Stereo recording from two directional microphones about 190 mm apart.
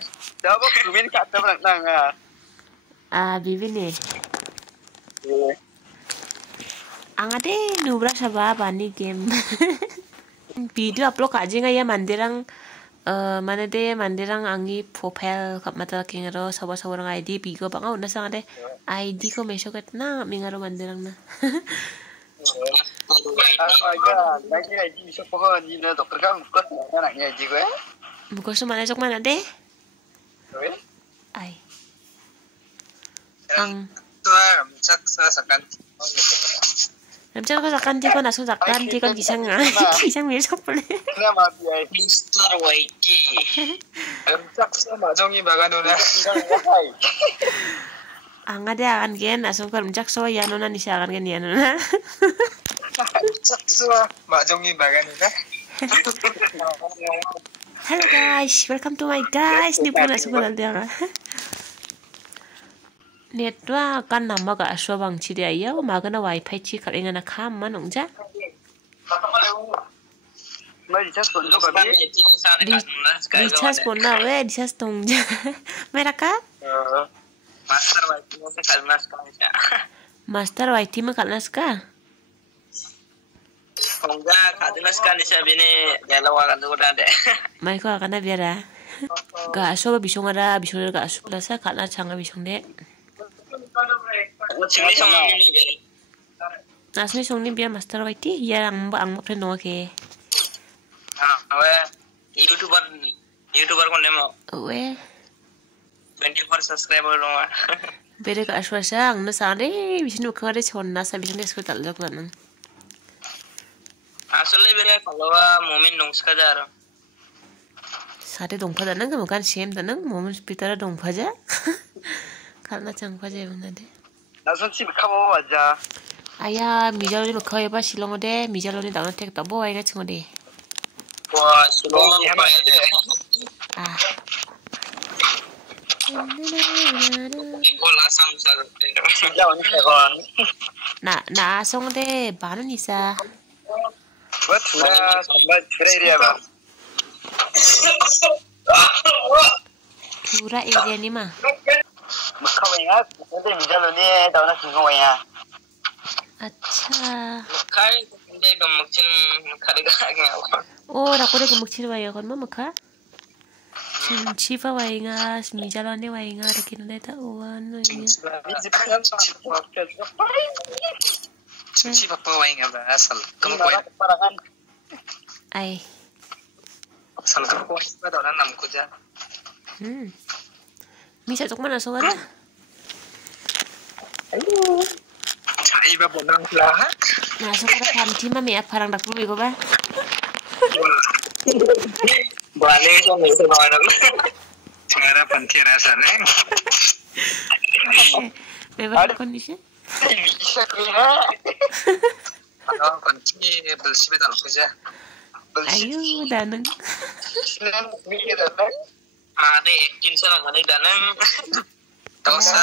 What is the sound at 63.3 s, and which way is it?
Speech, 5° left (ahead or behind).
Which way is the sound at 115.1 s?
45° left (ahead or behind).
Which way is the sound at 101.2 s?
45° left (ahead or behind).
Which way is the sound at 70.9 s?
45° left (ahead or behind).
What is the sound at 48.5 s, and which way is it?
Speech, 10° left (ahead or behind).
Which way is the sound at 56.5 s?
45° left (ahead or behind).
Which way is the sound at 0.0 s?
45° left (ahead or behind).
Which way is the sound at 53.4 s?
45° left (ahead or behind).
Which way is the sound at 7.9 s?
10° right (ahead or behind).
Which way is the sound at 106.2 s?
45° left (ahead or behind).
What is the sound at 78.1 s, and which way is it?
A man's voice, 45° left (ahead or behind).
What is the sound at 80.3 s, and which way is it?
A woman's voice, 5° right (ahead or behind).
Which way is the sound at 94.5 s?
45° left (ahead or behind).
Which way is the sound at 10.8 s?
5° right (ahead or behind).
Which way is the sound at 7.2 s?
5° left (ahead or behind).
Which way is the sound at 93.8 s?
45° left (ahead or behind).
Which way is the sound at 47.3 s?
20° left (ahead or behind).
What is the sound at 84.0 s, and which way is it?
A man's voice, 50° left (ahead or behind).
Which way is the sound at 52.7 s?
40° left (ahead or behind).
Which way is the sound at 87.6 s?
10° right (ahead or behind).